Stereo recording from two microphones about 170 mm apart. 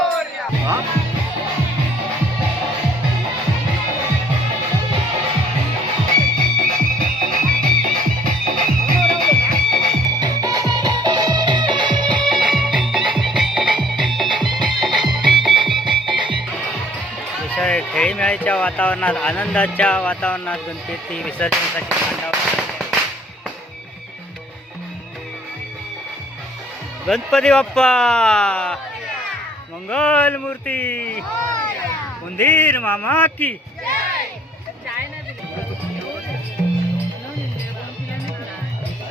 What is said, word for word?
खेळीमेळ्याच्या वातावरणात, आनंदाच्या वातावरणात गणपती विसर्जनासाठी मांडावर गणपती बाप्पा मंगल मूर्ती उंदीर मामा की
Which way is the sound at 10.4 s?
20° right (ahead or behind).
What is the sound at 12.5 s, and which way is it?
Music, centre (ahead or behind).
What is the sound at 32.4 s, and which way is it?
Speech, 10° left (ahead or behind).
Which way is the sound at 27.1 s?
5° left (ahead or behind).